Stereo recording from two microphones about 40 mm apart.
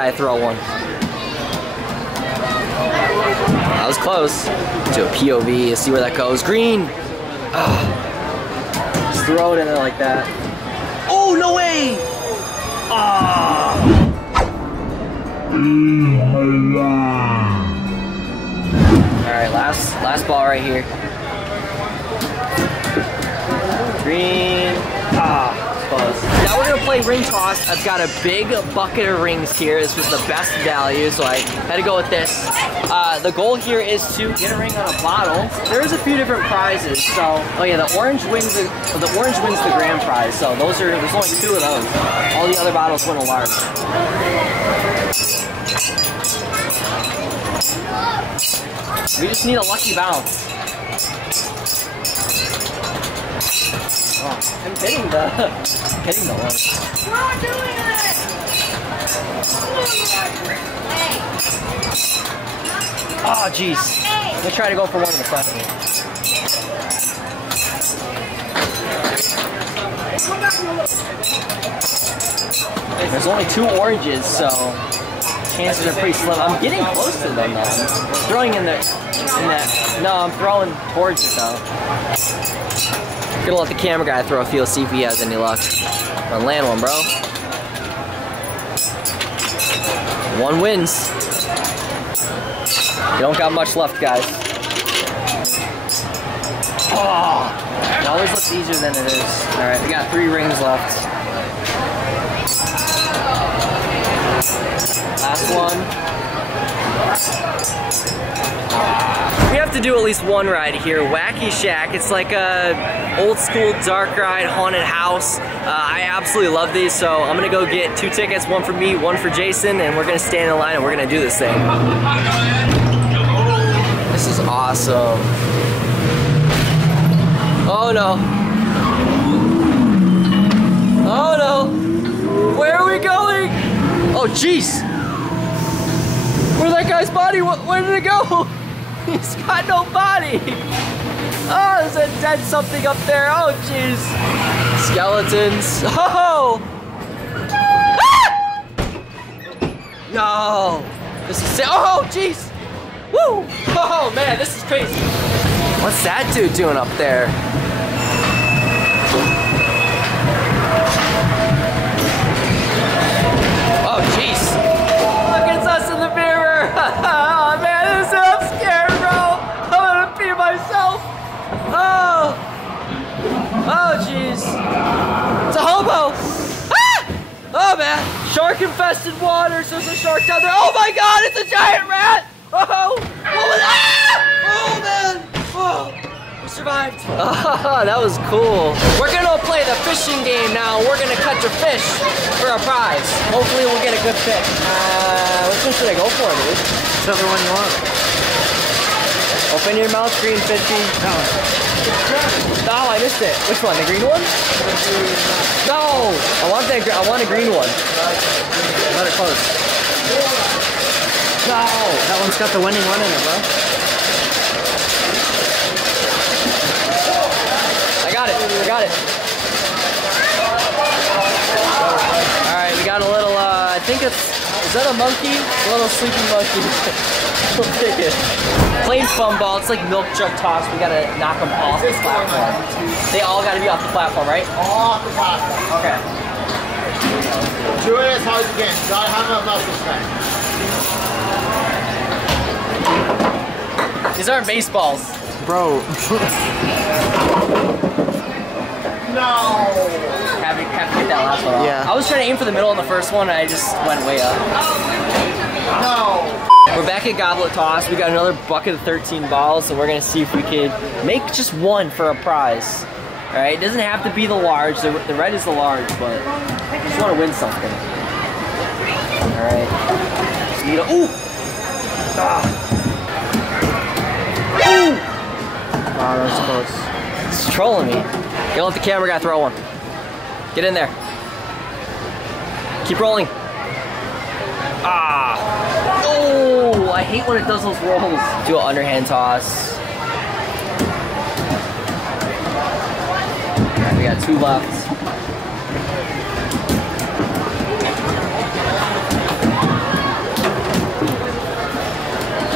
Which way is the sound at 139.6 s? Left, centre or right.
Centre.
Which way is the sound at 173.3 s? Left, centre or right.
Centre.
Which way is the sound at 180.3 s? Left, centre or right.
Centre.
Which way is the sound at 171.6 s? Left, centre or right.
Centre.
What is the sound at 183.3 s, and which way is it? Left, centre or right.
Screaming, centre.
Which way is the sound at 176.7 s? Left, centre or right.
Centre.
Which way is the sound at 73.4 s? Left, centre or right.
Left.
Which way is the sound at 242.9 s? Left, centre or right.
Centre.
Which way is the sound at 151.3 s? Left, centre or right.
Centre.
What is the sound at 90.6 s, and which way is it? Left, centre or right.
Speech, centre.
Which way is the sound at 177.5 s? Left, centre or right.
Centre.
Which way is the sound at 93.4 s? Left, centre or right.
Left.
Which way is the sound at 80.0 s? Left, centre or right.
Left.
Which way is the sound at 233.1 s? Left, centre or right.
Centre.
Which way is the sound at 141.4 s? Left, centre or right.
Centre.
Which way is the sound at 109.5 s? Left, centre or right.
Centre.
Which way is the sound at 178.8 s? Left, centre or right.
Right.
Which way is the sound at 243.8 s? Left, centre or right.
Centre.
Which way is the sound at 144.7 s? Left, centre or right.
Centre.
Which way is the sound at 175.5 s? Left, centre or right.
Centre.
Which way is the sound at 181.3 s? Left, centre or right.
Left.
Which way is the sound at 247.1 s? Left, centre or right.
Centre.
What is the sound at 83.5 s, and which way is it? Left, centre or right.
Speech, centre.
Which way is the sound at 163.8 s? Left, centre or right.
Centre.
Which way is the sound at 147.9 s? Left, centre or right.
Centre.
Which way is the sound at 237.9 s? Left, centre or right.
Right.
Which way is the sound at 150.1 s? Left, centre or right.
Centre.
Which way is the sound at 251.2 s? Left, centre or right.
Centre.